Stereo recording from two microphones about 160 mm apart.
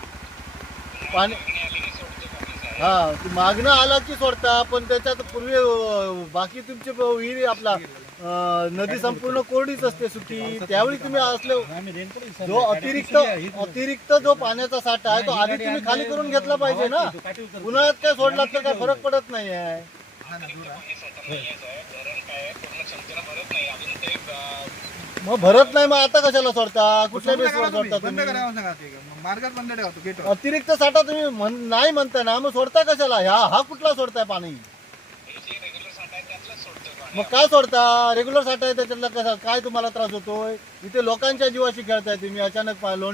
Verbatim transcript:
पाणी हा मागणं आला की सोडता, पण त्याच्यात पूर्वी बाकी तुमचे विहिरी आपला नदी संपूर्ण कोरडीच असते सुकी, त्यावेळी तुम्ही असले जो अतिरिक्त अतिरिक्त जो पाण्याचा साठा आहे तो आधी तुम्ही खाली करून घेतला पाहिजे ना. उन्हाळ्यात काय सोडला तर काय फरक पडत नाही आहे. मग भरत नाही, मग आता कशाला सोडता? कुठल्या बेसवर सोडता तुम्ही? मार्गात बंद ठेवतो. अतिरिक्त साठा तुम्ही नाही म्हणताय ना, मग सोडता कशाला? ह्या हा कुठला सोडताय पाणी? मग काय सोडता? रेग्युलर साठा आहे त्याच्यातला कसा काय तुम्हाला त्रास होतोय? इथे लोकांच्या जीवाशी खेळताय तुम्ही. अचानक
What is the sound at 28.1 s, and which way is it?
Speech, 90° left.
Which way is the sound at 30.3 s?
15° left (ahead or behind).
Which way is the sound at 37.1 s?
10° left (ahead or behind).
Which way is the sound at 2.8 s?
Centre (ahead or behind).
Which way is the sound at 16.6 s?
45° left (ahead or behind).